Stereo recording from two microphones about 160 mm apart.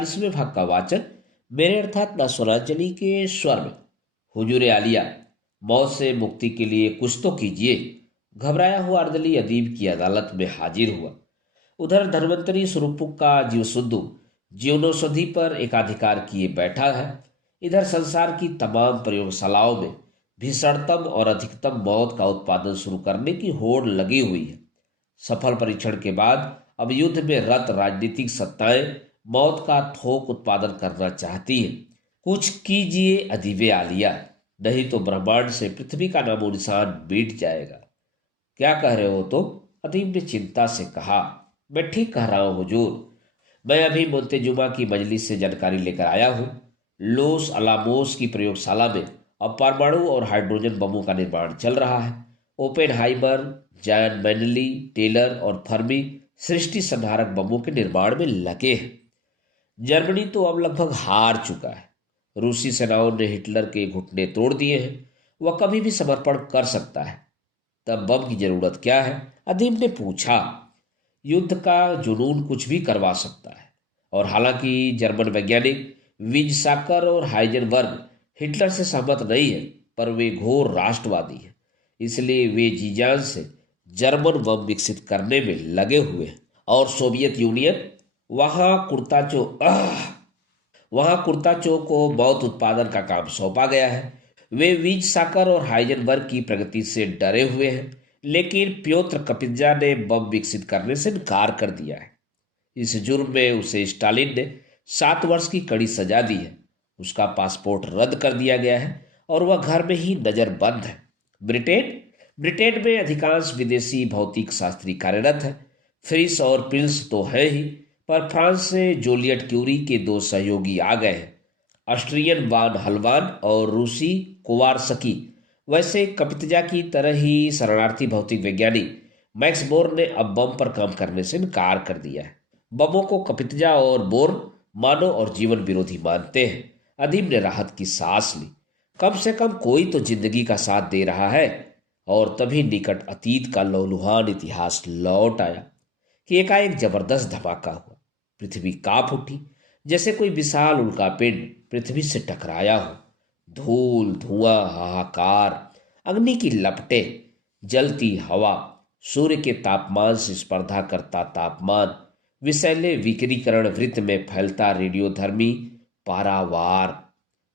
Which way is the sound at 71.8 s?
60° left (ahead or behind).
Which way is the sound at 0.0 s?
60° left (ahead or behind).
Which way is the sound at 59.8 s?
60° left (ahead or behind).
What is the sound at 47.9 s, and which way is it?
Speech, 60° left (ahead or behind).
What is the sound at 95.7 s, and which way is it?
Speech, 60° left (ahead or behind).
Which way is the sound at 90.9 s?
60° left (ahead or behind).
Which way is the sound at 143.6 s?
55° left (ahead or behind).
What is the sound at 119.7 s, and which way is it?
Speech, 60° left (ahead or behind).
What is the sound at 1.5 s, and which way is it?
Speech, 50° left (ahead or behind).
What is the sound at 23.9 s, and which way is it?
Speech, 60° left (ahead or behind).